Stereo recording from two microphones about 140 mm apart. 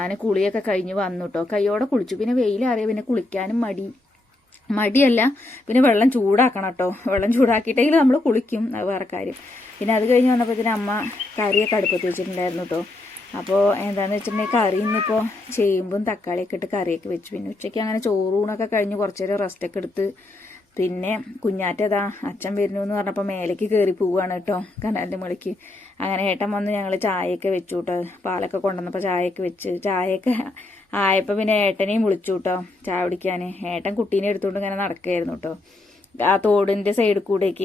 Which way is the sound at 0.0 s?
5° left (ahead or behind).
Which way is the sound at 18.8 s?
20° left (ahead or behind).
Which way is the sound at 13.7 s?
15° left (ahead or behind).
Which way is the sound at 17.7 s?
25° left (ahead or behind).